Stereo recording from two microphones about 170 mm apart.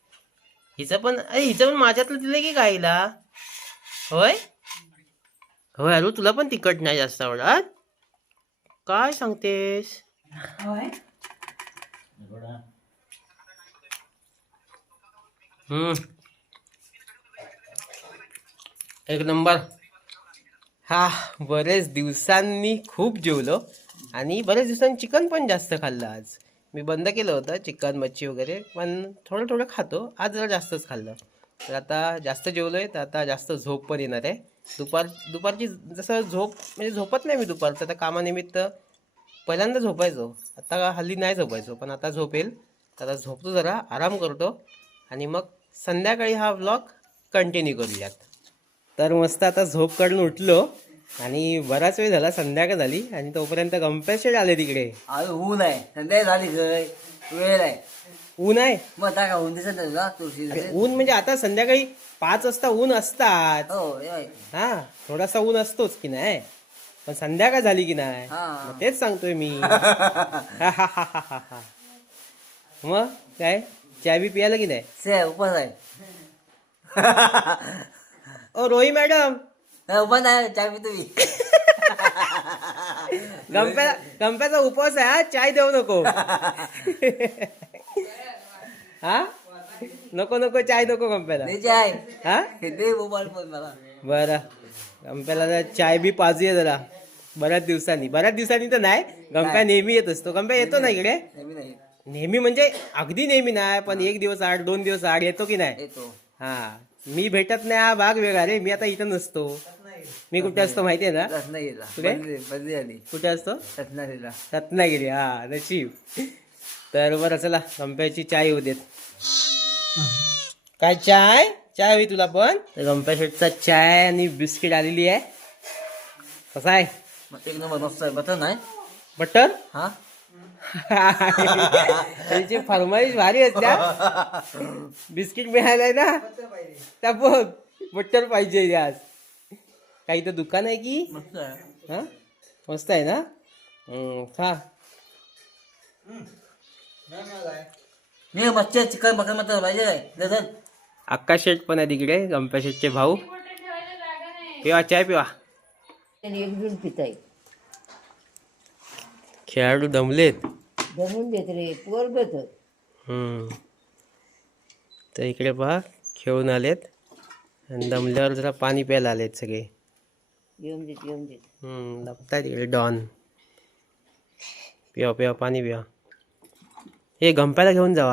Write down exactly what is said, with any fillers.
हिचं पण अरे हिचं पण माझ्यातलं दिलं की गाईला होय होय अरू तुला पण तिखट नाही जास्त आवडत काय सांगतेस होय हम्म एक नंबर हा बरेच दिवसांनी खूप जेवलो आणि बरेच दिवसांनी चिकन पण जास्त खाल्लं आज मी बंद केलं होतं चिकन मच्छी वगैरे पण थोडं थोडं खातो आज जरा जास्तच खाल्लं तर आता जास्त जेवलोय तर आता जास्त झोप पण येणार आहे दुपार दुपारची जसं झोप म्हणजे झोपत नाही मी दुपारचं आता कामानिमित्त पहिल्यांदा झोपायचो आता हल्ली नाही झोपायचो पण आता झोपेल आता झोपतो जरा आराम करतो आणि मग संध्याकाळी हा व्लॉग कंटिन्यू करूयात तर मस्त आता झोप काढून उठलो आणि बराच वेळ झाला संध्याकाळ झाली आणि तोपर्यंत गंपेशेड आले तिकडे ऊन आहे संध्याकाळ झाली वेळ आहे ऊन आहे मग का ऊन दिसत ऊन म्हणजे आता संध्याकाळी पाच वाजता ऊन असतात हा थोडासा ऊन असतोच की नाही पण संध्याकाळ झाली की नाही तेच सांगतोय मी मग काय चहा बी पियाला की नाही उपास आहे ओ रोही मॅडम उपास आहे चहा पी तुम्ही गंप्या गंप्याचा उपवास आहे हा चाय देऊ नको हा नको नको चाय नको गंप्याला चाय हा बरं गंप्याला चाय बी पाजूया जरा बऱ्याच दिवसांनी बऱ्याच दिवसांनी तर नाही गंप्या नेहमी येत असतो गंप्या येतो ना इकडे नेहमी म्हणजे अगदी नेहमी नाही पण एक दिवस आठ दोन दिवस आठ येतो की नाही हा मी भेटत नाही हा भाग वेगळा रे मी आता इथं नसतो मी कुठे असतो माहितीये ना कुठे असतो रत्नागिरीला रत्नागिरी हा नशीब तर बरं चला गंप्याची चाय होऊ देत काय चाय चाय हवी तुला पण गंप्या शेटचा चाय आणि बिस्किट आलेली आहे कसा आहे एक नंबर मस्त आहे बटर नाही बटर हा त्याची फरमाईश भारी असत्या बिस्किट मिळालंय ना त्या बघ बटर पाहिजे आज काही तर दुकान आहे की हा मस्त आहे ना खा मी मच्छी चिकन बकर मात्र पाहिजे अक्का शेट पण आहे तिकडे गंप्या शेटचे भाऊ पिवा चाय पिवा खेळाडू दमलेत दमून देत रे पोर बेत हम्म तर इकडे पहा खेळून आलेत आणि दमल्यावर जरा पाणी प्यायला आलेत सगळे येऊन देत येऊन देत हम्म लपताय तिकडे डॉन पिवा पिवा पाणी पिवा हे गंप्याला घेऊन जावा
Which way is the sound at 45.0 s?
10° left (ahead or behind).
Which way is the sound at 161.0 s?
15° right (ahead or behind).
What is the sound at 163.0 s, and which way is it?
Speech, centre (ahead or behind).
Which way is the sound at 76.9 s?
10° left (ahead or behind).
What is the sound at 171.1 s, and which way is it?
A man's voice, 5° left (ahead or behind).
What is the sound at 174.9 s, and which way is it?
Speech, 5° left (ahead or behind).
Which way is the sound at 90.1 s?
15° left (ahead or behind).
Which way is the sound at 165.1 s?
5° right (ahead or behind).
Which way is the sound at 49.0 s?
15° left (ahead or behind).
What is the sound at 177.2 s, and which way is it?
Speech, 5° left (ahead or behind).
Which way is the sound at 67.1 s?
15° left (ahead or behind).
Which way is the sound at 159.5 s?
Centre (ahead or behind).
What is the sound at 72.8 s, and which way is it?
A man's voice, 15° left (ahead or behind).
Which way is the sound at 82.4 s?
15° left (ahead or behind).